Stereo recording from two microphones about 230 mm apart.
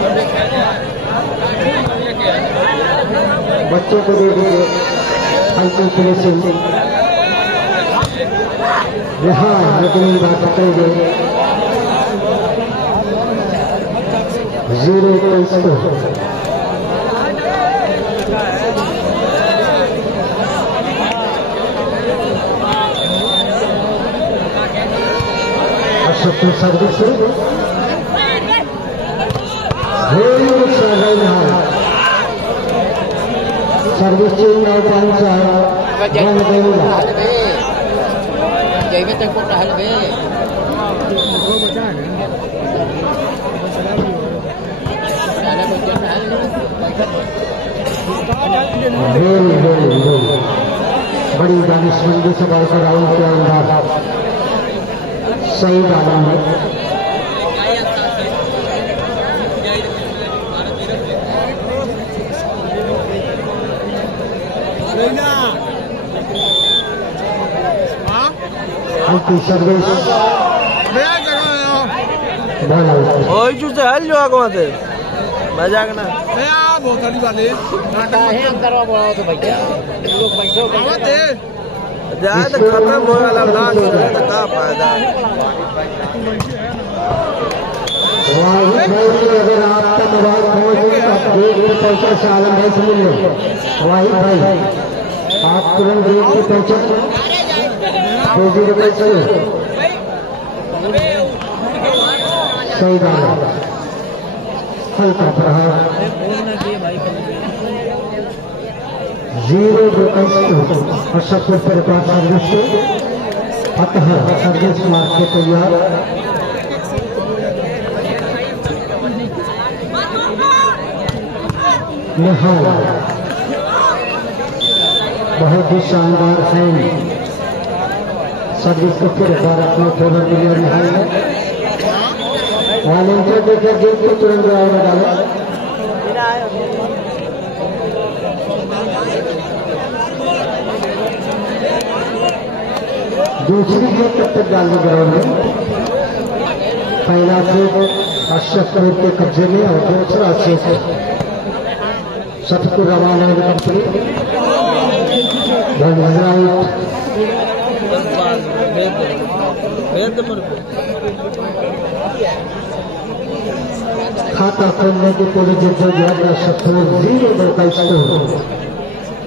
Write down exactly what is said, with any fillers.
बच्चों को देखिए हल्की फिनिशिंग, यहाँ लेकिन बात पकड़ेंगे जीरो पॉइंट सर्विस सर्विस नौ पाँच जैवे तक को टहल बे बड़ी दानिशमंदी से बॉल को राउंड के अंदर सही डाला है। हल्की सर्विस ओए जो से हल जो आगो आते मजाक ना मैं आ बहुत सारी वाले काहे अंदर बोला तो भैया लोग बैठो आते जाए तो खत्म हो वाला लास्ट है तो का फायदा। अगर आपका मोबाइल फोन एक पहुंचा से आलम भाई से मिल लो वाहिद भाई आप तुरंत गेट पे पहुंचे दो जीरो पे चलो सही डाला हल्का प्रहार जीरो और सत्तर पर पास सर्विस अतः सर्विस मार्क के तैयार निहाल बहुत ही शानदार है सर्विस को फिर बार अपने टेबल के लिए निहाल है वॉलंटियर देकर गेट को तुरंत आएगा डाला दूसरी गेट कब तक डालने ग्राउंड में पहला गेट अशरफ कपूर के कब्जे में और दूसरा से सतपुर रवाना कंपनी खाता खोलने के पूरे जद्दोजहद सत्तर जीरो दो का स्कोर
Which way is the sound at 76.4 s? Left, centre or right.
Left.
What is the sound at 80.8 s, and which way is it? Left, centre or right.
Speech, left.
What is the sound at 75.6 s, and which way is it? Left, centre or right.
A man's voice, centre.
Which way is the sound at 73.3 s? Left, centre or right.
Centre.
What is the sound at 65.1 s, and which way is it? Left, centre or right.
Speech, right.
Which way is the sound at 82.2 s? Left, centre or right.
Centre.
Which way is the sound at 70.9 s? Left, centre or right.
Left.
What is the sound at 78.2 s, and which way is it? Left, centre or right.
A man's voice, right.